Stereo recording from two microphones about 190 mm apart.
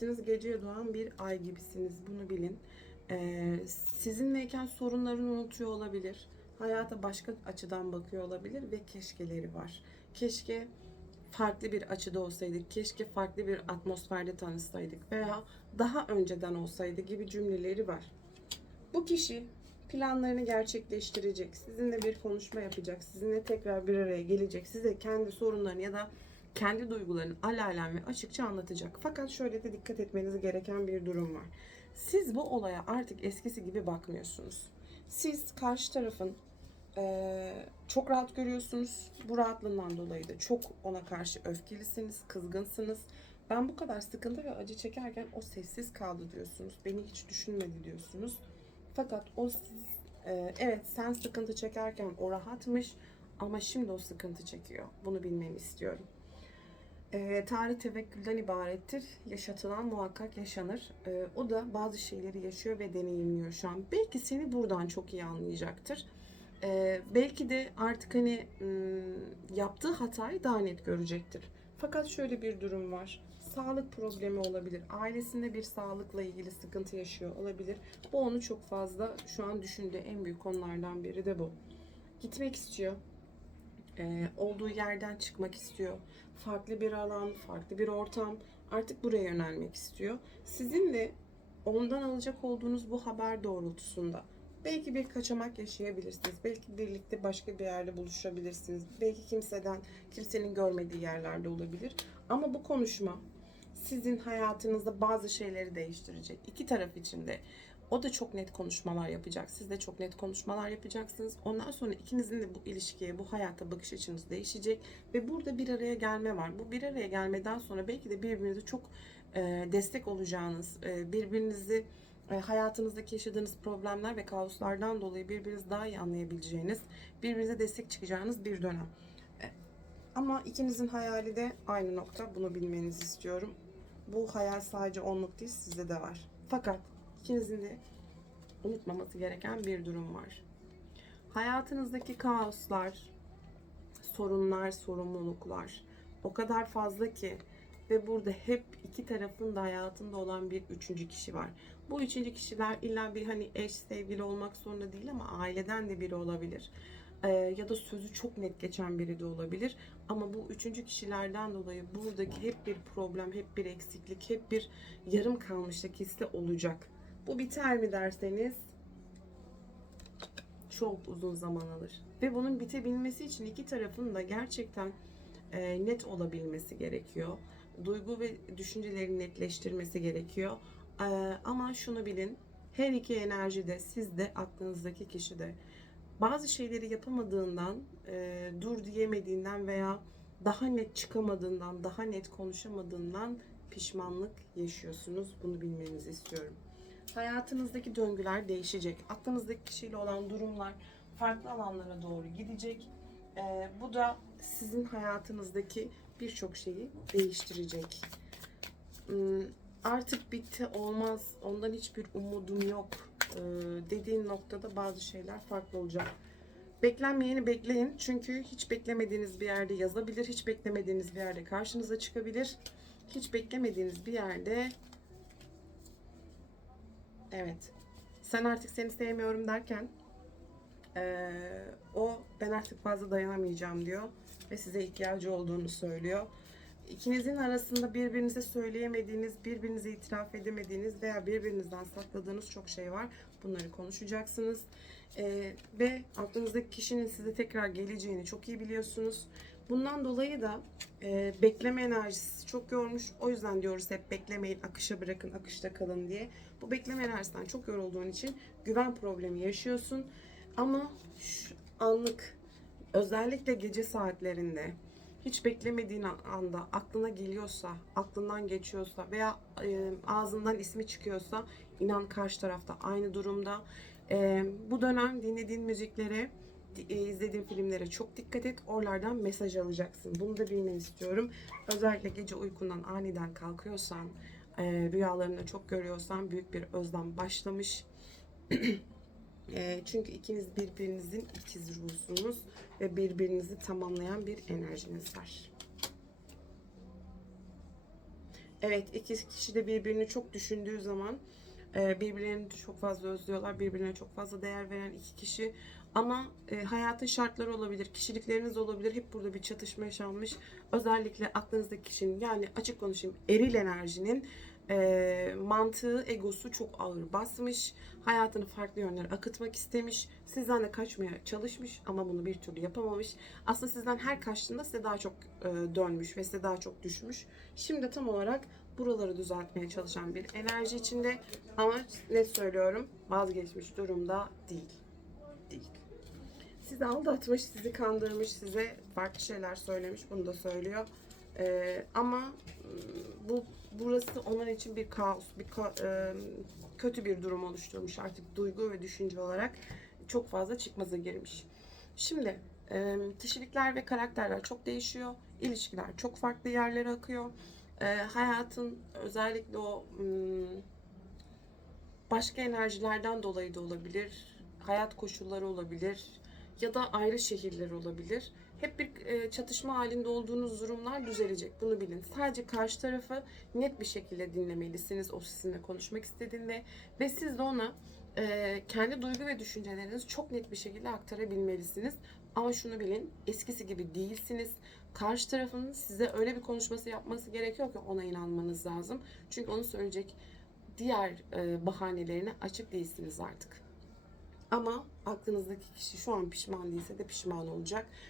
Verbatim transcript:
Siz geceye doğan bir ay gibisiniz. Bunu bilin. Ee, sizinleyken sorunlarını unutuyor olabilir. Hayata başka açıdan bakıyor olabilir ve keşkeleri var. Keşke farklı bir açıda olsaydık, keşke farklı bir atmosferde tanışsaydık veya daha önceden olsaydı gibi cümleleri var. Bu kişi planlarını gerçekleştirecek, sizinle bir konuşma yapacak, sizinle tekrar bir araya gelecek, size kendi sorunlarını ya da kendi duygularını alalen ve açıkça anlatacak. Fakat şöyle de dikkat etmeniz gereken bir durum var. Siz bu olaya artık eskisi gibi bakmıyorsunuz. Siz karşı tarafın Ee, çok rahat görüyorsunuz. Bu rahatlığından dolayı da çok ona karşı öfkelisiniz, kızgınsınız. Ben bu kadar sıkıntı ve acı çekerken o sessiz kaldı diyorsunuz. Beni hiç düşünmedi diyorsunuz. Fakat o siz, e, evet sen sıkıntı çekerken o rahatmış ama şimdi o sıkıntı çekiyor. Bunu bilmeni istiyorum. E, tarih tevekkülden ibarettir. Yaşatılan muhakkak yaşanır. E, o da bazı şeyleri yaşıyor ve deneyimliyor şu an. Belki seni buradan çok iyi anlayacaktır. Ee, belki de artık hani ım, yaptığı hatayı daha net görecektir. Fakat şöyle bir durum var. Sağlık problemi olabilir. Ailesinde bir sağlıkla ilgili sıkıntı yaşıyor olabilir. Bu onu çok fazla şu an düşündüğü en büyük konulardan biri de bu. Gitmek istiyor. Ee, olduğu yerden çıkmak istiyor. Farklı bir alan, farklı bir ortam. Artık buraya yönelmek istiyor. Sizin de ondan alacak olduğunuz bu haber doğrultusunda belki bir kaçamak yaşayabilirsiniz. Belki birlikte başka bir yerde buluşabilirsiniz. Belki kimseden, kimsenin görmediği yerlerde olabilir. Ama bu konuşma sizin hayatınızda bazı şeyleri değiştirecek. İki taraf için de. O da çok net konuşmalar yapacak. Siz de çok net konuşmalar yapacaksınız. Ondan sonra ikinizin de bu ilişkiye, bu hayata bakış açınız değişecek. Ve burada bir araya gelme var. Bu bir araya gelmeden sonra belki de birbirinize çok e, destek olacağınız, e, birbirinizi hayatınızdaki yaşadığınız problemler ve kaoslardan dolayı birbirinizi daha iyi anlayabileceğiniz, birbirinize destek çıkacağınız bir dönem. Ama ikinizin hayali de aynı nokta. Bunu bilmenizi istiyorum. Bu hayal sadece onluk değil, sizde de var. Fakat ikinizin de unutmaması gereken bir durum var. Hayatınızdaki kaoslar, sorunlar, sorumluluklar o kadar fazla ki ve burada hep iki tarafın da hayatında olan bir üçüncü kişi var. Bu üçüncü kişiler illa bir hani eş, sevgili olmak zorunda değil ama aileden de biri olabilir. Ee, ya da sözü çok net geçen biri de olabilir. Ama bu üçüncü kişilerden dolayı buradaki hep bir problem, hep bir eksiklik, hep bir yarım kalmışlık hissi olacak. Bu biter mi derseniz çok uzun zaman alır. Ve bunun bitebilmesi için iki tarafın da gerçekten e, net olabilmesi gerekiyor. Duygu ve düşüncelerini netleştirmesi gerekiyor. Ee, ama şunu bilin, her iki enerji de, siz de, aklınızdaki kişi de bazı şeyleri yapamadığından, e, dur diyemediğinden veya daha net çıkamadığından, daha net konuşamadığından pişmanlık yaşıyorsunuz. Bunu bilmenizi istiyorum. Hayatınızdaki döngüler değişecek. Aklınızdaki kişiyle olan durumlar farklı alanlara doğru gidecek. E, bu da sizin hayatınızdaki birçok şeyi değiştirecek. artık bitti, olmaz, ondan hiçbir umudum yok dediğin noktada bazı şeyler farklı olacak. Beklenmeyeni bekleyin. Çünkü hiç beklemediğiniz bir yerde yazabilir. Hiç beklemediğiniz bir yerde karşınıza çıkabilir. Hiç beklemediğiniz bir yerde evet, sen artık seni sevmiyorum derken ee, o ben artık fazla dayanamayacağım diyor ve size ihtiyacı olduğunu söylüyor. İkinizin arasında birbirinize söyleyemediğiniz, birbirinize itiraf edemediğiniz veya birbirinizden sakladığınız çok şey var. Bunları konuşacaksınız. Ee, ve aklınızdaki kişinin size tekrar geleceğini çok iyi biliyorsunuz. Bundan dolayı da e, bekleme enerjisi çok yormuş. O yüzden diyoruz hep beklemeyin, akışa bırakın, akışta kalın diye. Bu bekleme enerjisinden çok yorulduğun için güven problemi yaşıyorsun. Ama şu anlık, özellikle gece saatlerinde hiç beklemediğin anda aklına geliyorsa, aklından geçiyorsa veya e, ağzından ismi çıkıyorsa inan karşı tarafta aynı durumda. E, bu dönem dinlediğin müziklere, e, izlediğin filmlere çok dikkat et. Oralardan mesaj alacaksın. Bunu da bilmeni istiyorum. Özellikle gece uykundan aniden kalkıyorsan, e, rüyalarını çok görüyorsan büyük bir özlem başlamış. E, çünkü ikiniz birbirinizin ikiz ruhsunuz ve birbirinizi tamamlayan bir enerjiniz var. Evet, iki kişi de birbirini çok düşündüğü zaman e, birbirlerini çok fazla özlüyorlar, birbirine çok fazla değer veren iki kişi. Ama e, hayatın şartları olabilir, kişilikleriniz olabilir. Hep burada bir çatışma yaşanmış. Özellikle aklınızdaki kişinin, yani açık konuşayım, eril enerjinin E, mantığı, egosu çok ağır basmış. Hayatını farklı yönlere akıtmak istemiş. Sizden de kaçmaya çalışmış ama bunu bir türlü yapamamış. Aslında sizden her kaçtığında size daha çok e, dönmüş ve size daha çok düşmüş. Şimdi tam olarak buraları düzeltmeye çalışan bir enerji içinde. Ama net söylüyorum, vazgeçmiş durumda değil. Değil. Sizi aldatmış, sizi kandırmış, size farklı şeyler söylemiş. Bunu da söylüyor. Ee, ama bu burası onun için bir kaos, bir e, kötü bir durum oluşturmuş artık duygu ve düşünce olarak. Çok fazla çıkmaza girmiş. Şimdi e, kişilikler ve karakterler çok değişiyor. İlişkiler çok farklı yerlere akıyor. E, hayatın özellikle o m, başka enerjilerden dolayı da olabilir. Hayat koşulları olabilir. Ya da ayrı şehirler olabilir. Hep bir çatışma halinde olduğunuz durumlar düzelecek. Bunu bilin. Sadece karşı tarafı net bir şekilde dinlemelisiniz. O sizinle konuşmak istediğinde. Ve siz de ona e, kendi duygu ve düşüncelerinizi çok net bir şekilde aktarabilmelisiniz. Ama şunu bilin. Eskisi gibi değilsiniz. Karşı tarafın size öyle bir konuşması yapması gerekiyor ki ona inanmanız lazım. Çünkü onu söyleyecek diğer e, bahanelerine açık değilsiniz artık. Ama aklınızdaki kişi şu an pişman değilse de pişman olacak.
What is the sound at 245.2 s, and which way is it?
A woman's voice, centre (ahead or behind).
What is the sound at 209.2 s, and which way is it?
A woman's voice, centre (ahead or behind).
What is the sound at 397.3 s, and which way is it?
A woman's voice, centre (ahead or behind).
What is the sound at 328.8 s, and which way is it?
Speech, centre (ahead or behind).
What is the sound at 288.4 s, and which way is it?
Cough, centre (ahead or behind).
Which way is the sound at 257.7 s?
5° left (ahead or behind).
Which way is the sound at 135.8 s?
Centre (ahead or behind).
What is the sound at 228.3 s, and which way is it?
Speech, centre (ahead or behind).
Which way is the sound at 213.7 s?
Centre (ahead or behind).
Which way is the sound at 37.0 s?
30° right (ahead or behind).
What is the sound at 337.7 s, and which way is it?
A woman's voice, centre (ahead or behind).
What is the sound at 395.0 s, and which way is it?
A woman's voice, centre (ahead or behind).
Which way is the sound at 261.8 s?
Centre (ahead or behind).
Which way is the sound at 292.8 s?
Centre (ahead or behind).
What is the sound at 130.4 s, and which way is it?
A woman's voice, 20° right (ahead or behind).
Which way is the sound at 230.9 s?
Centre (ahead or behind).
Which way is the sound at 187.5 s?
5° left (ahead or behind).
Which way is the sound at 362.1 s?
Centre (ahead or behind).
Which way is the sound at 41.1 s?
5° left (ahead or behind).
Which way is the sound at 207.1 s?
20° right (ahead or behind).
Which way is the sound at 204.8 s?
5° left (ahead or behind).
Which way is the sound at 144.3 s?
5° left (ahead or behind).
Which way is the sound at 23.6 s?
5° right (ahead or behind).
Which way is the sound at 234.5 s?
Centre (ahead or behind).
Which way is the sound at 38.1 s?
5° right (ahead or behind).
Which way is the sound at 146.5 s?
Centre (ahead or behind).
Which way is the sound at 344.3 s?
5° left (ahead or behind).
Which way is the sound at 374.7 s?
Centre (ahead or behind).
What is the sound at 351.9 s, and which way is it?
A woman's voice, 5° left (ahead or behind).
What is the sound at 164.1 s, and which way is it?
Speech, centre (ahead or behind).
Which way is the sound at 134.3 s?
5° right (ahead or behind).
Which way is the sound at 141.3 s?
5° left (ahead or behind).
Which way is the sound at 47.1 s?
70° left (ahead or behind).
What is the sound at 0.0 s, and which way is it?
Speech, centre (ahead or behind).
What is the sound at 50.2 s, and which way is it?
A woman's voice, centre (ahead or behind).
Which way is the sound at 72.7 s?
Centre (ahead or behind).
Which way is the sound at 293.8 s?
5° left (ahead or behind).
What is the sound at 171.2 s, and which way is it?
Speech, 5° left (ahead or behind).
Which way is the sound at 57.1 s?
Centre (ahead or behind).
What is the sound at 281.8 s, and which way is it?
Speech, centre (ahead or behind).